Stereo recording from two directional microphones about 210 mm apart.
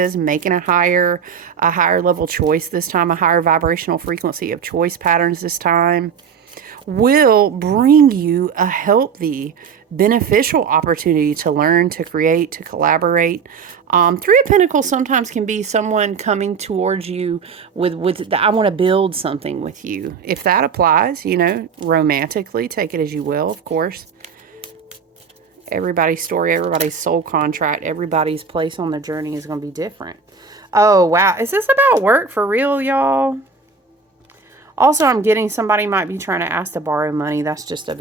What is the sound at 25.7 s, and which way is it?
A woman's voice, 40° right (ahead or behind).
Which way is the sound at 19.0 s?
25° right (ahead or behind).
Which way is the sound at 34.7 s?
15° right (ahead or behind).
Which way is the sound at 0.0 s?
40° right (ahead or behind).